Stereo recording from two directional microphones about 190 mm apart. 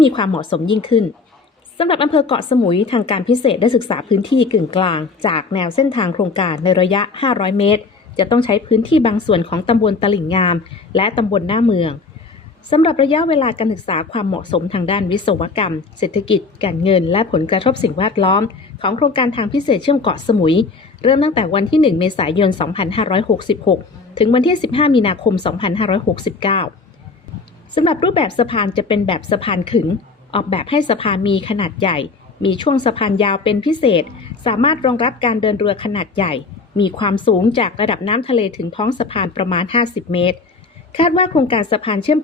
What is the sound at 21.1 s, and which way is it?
Speech, 30° left (ahead or behind).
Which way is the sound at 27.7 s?
25° left (ahead or behind).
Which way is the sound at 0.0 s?
25° left (ahead or behind).